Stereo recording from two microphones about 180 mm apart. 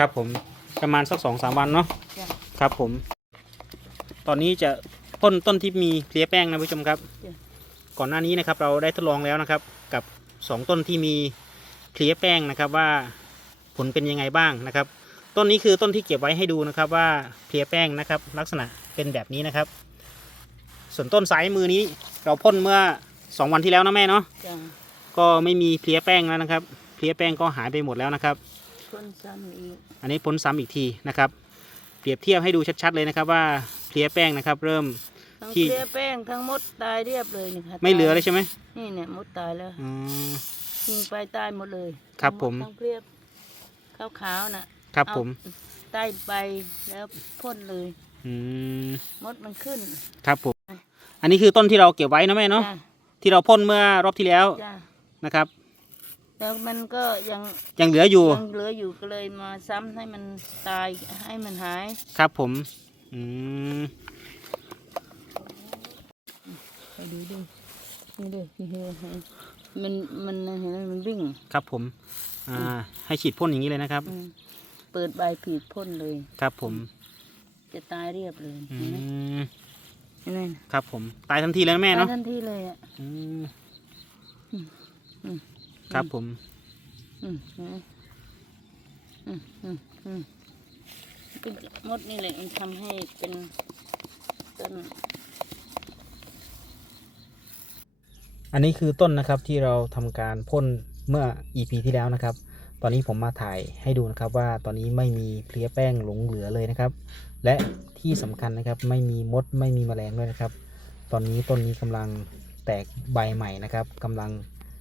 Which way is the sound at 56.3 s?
15° left (ahead or behind).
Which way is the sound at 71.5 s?
5° right (ahead or behind).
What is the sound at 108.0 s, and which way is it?
Speech, 10° left (ahead or behind).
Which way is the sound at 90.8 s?
40° right (ahead or behind).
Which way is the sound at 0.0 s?
5° left (ahead or behind).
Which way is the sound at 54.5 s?
10° left (ahead or behind).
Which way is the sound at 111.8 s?
5° left (ahead or behind).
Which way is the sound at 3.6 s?
5° right (ahead or behind).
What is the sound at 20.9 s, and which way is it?
Speech, 5° right (ahead or behind).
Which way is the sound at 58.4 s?
15° left (ahead or behind).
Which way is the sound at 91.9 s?
35° right (ahead or behind).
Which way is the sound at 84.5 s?
10° right (ahead or behind).